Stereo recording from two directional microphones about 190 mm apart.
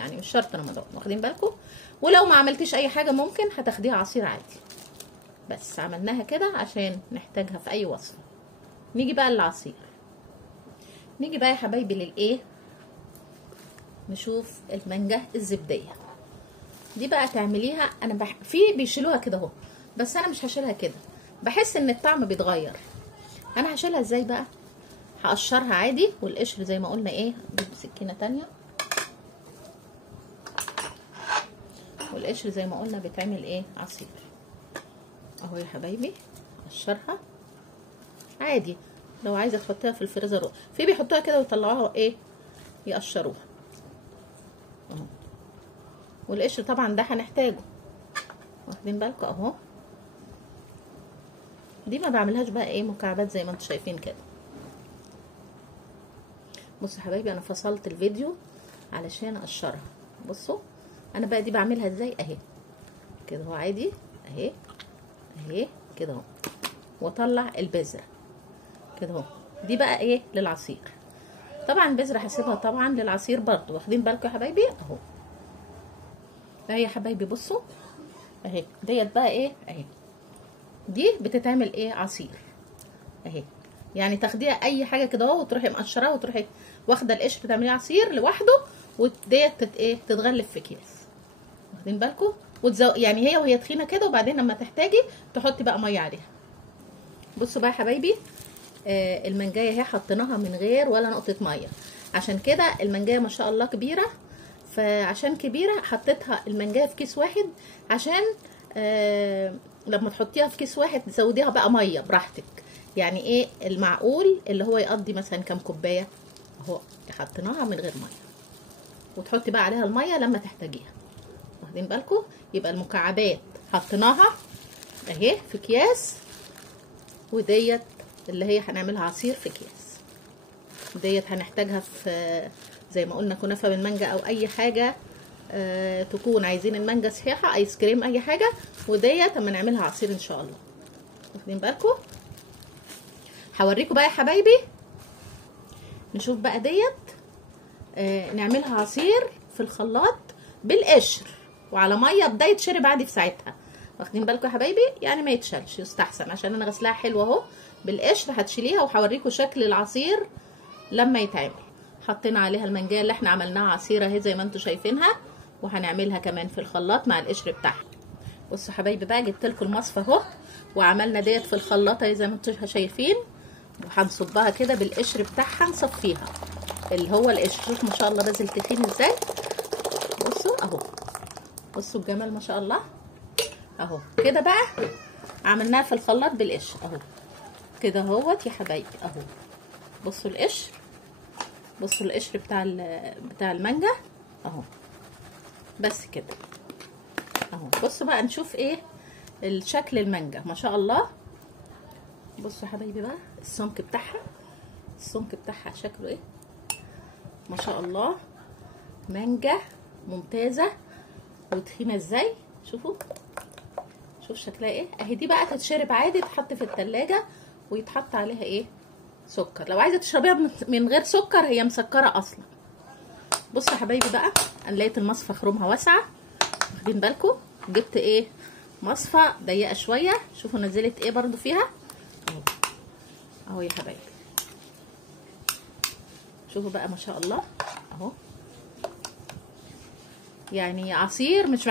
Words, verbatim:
يعني مش شرط رمضان، واخدين بالكم؟ ولو ما عملتيش اي حاجه ممكن هتاخديها عصير عادي، بس عملناها كده عشان نحتاجها في اي وصفه. نيجي بقى للعصير. نيجي بقى يا حبايبي للايه، نشوف المانجا الزبديه دي بقى تعمليها. انا بح... في بيشيلوها كده اهو، بس انا مش هشيلها كده، بحس ان الطعم بيتغير. انا هشيلها ازاي بقى؟ هقشرها عادي، والقشر زي ما قلنا ايه، اجيب سكينه تانية. والقشر زي ما قلنا بيتعمل ايه، عصير اهو يا حبايبي. اقشرها عادي، لو عايزه تحطيها في الفريزر، في بيحطوها كده ويطلعوها ايه، يقشروها اهو. والقشر طبعا ده هنحتاجه، واخدين بالكم اهو. دي ما بعملهاش بقى ايه مكعبات زي ما انتم شايفين كده. بصوا يا حبايبي، انا فصلت الفيديو علشان اقشرها. بصوا انا بقى دي بعملها ازاي اهي كده اهو، عادي اهي اهي كده اهو، واطلع البذره كده اهو. دي بقى ايه للعصير. طبعا البذره هسيبها طبعا للعصير برضو، واخدين بالكم يا حبايبي اهو. اهي يا حبايبي بصوا اهي، ديت بقى ايه اهي، دي بتتعمل ايه عصير اهي. يعني تاخديها اي حاجه كده اهو، وتروحي مقشراها، وتروحي واخده القشر تعمليه عصير لوحده، وديت تت ايه تتغلف في اكياس، واخدين بالكم؟ وتزو... يعني هي وهي تخينه كده، وبعدين لما تحتاجي تحطي بقى ميه عليها. بصوا بقى يا حبايبي، آه المانجايه اهي حطيناها من غير ولا نقطه ميه، عشان كده المانجايه ما شاء الله كبيره. فعشان كبيره حطيتها المانجايه في كيس واحد، عشان آه لما تحطيها في كيس واحد تزوديها بقى ميه براحتك. يعني ايه المعقول اللي هو يقضي مثلا كام كوبايه اهو، حطيناها من غير ميه، وتحطي بقى عليها الميه لما تحتاجيها، واخدين بالكم؟ يبقى المكعبات حطيناها اهي في اكياس، وديت اللي هي هنعملها عصير في اكياس. ديت هنحتاجها في زي ما قلنا كنافه بالمانجا، او اي حاجه آه تكون عايزين المانجا صحيحه، ايس كريم، اي حاجه. وديت اما نعملها عصير ان شاء الله، واخدين بالكم؟ هوريكم بقى يا حبايبي، نشوف بقى ديت آه نعملها عصير في الخلاط بالقشر وعلى ميه، بدا يتشرب عادي في ساعتها، واخدين بالكم يا حبايبي؟ يعني ما يتشالش، يستحسن، عشان انا غسلاها حلوه اهو بالقشر. هتشيليها وهوريكم شكل العصير لما يتعمل. حطينا عليها المانجايه اللي احنا عملناها عصير اهي زي ما انتم شايفينها، وهنعملها كمان في الخلاط مع القشر بتاعها. بصوا يا حبايبي بقى، جبت لكم المصفى اهو، وعملنا ديت في الخلاطه اهي زي ما انتم شايفين، وهنصبها كده بالقشر بتاعها، نصفيها اللي هو القشر. شوف ما شاء الله بازل تخين ازاي، بصوا اهو، بصوا الجمال ما شاء الله اهو. كده بقى عملناها في الخلاط بالقشر اهو كده اهوت يا حبايبي اهو. بصوا القشر، بصوا القشر بتاع بتاع المانجا اهو، بس كده اهو. بصوا بقى نشوف ايه الشكل المانجا ما شاء الله. بصوا يا حبايبي بقى السمك بتاعها، السمك بتاعها شكله ايه ما شاء الله. مانجا ممتازه وتخينه ازاي، شوفوا شوف شكلها ايه اهي. دي بقى تتشرب عادي، تتحط في التلاجة ويتحط عليها ايه سكر. لو عايزه تشربيها من غير سكر هي مسكره اصلا. بصوا يا حبايبي بقى، انا لقيت المصفى خرومها واسعه، واخدين بالكم؟ جبت ايه مصفى ضيقه شويه، شوفوا نزلت ايه برضو فيها اهو اهو يا حبايبي. شوفوا بقى ما شاء الله اهو، يعني عصير مش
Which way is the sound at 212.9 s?
5° right (ahead or behind).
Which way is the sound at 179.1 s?
5° right (ahead or behind).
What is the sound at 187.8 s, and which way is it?
Speech, 45° left (ahead or behind).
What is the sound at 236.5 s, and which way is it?
Speech, 45° left (ahead or behind).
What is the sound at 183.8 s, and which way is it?
Speech, 40° left (ahead or behind).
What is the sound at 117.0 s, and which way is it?
A woman's voice, 45° left (ahead or behind).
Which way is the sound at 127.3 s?
45° left (ahead or behind).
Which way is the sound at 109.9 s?
45° left (ahead or behind).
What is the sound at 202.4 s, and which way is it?
A woman's voice, 45° left (ahead or behind).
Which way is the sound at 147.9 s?
45° left (ahead or behind).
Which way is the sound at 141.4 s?
45° left (ahead or behind).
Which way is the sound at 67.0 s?
45° left (ahead or behind).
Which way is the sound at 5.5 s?
45° left (ahead or behind).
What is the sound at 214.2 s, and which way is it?
A woman's voice, 45° left (ahead or behind).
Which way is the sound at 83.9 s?
45° left (ahead or behind).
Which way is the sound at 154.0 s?
45° left (ahead or behind).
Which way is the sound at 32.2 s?
40° left (ahead or behind).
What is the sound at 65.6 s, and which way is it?
A woman's voice, 40° left (ahead or behind).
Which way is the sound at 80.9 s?
45° left (ahead or behind).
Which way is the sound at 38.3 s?
40° left (ahead or behind).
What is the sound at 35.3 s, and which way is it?
A woman's voice, 45° left (ahead or behind).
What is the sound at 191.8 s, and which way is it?
Speech, 40° left (ahead or behind).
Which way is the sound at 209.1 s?
45° left (ahead or behind).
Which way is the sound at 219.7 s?
45° left (ahead or behind).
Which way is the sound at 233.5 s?
45° left (ahead or behind).